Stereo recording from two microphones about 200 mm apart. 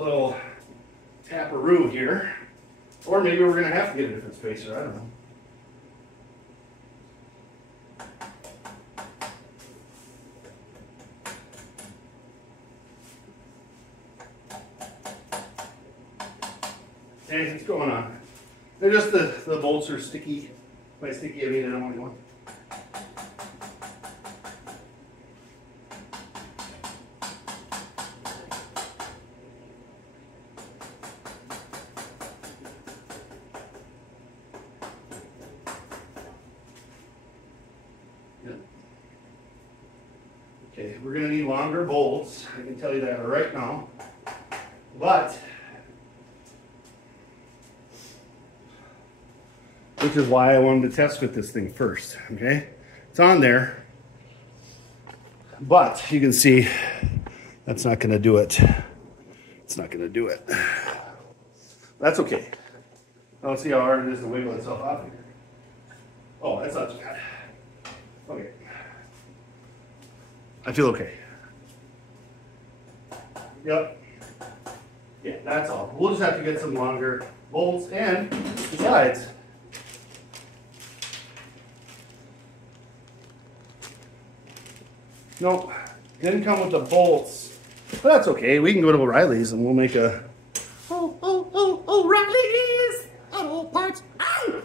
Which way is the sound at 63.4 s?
5° left (ahead or behind).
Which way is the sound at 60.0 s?
60° left (ahead or behind).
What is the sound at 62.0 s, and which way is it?
Speech, 15° left (ahead or behind).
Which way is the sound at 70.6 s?
Centre (ahead or behind).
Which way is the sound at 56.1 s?
60° left (ahead or behind).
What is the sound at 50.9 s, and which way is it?
Speech, 55° left (ahead or behind).